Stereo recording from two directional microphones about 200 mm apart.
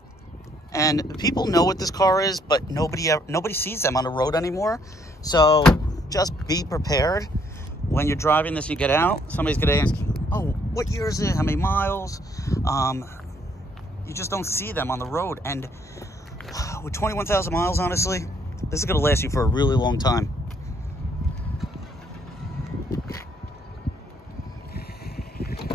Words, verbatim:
And people know what this car is, but nobody ever, nobody sees them on the road anymore. So just be prepared when you're driving this. You get out, somebody's gonna ask you, "Oh, what year is it? How many miles?" Um, you just don't see them on the road. And with twenty-one thousand miles, honestly, this is gonna last you for a really long time.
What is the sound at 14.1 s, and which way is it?
Speech, 15° left (ahead or behind).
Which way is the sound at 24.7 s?
50° left (ahead or behind).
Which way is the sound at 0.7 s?
15° left (ahead or behind).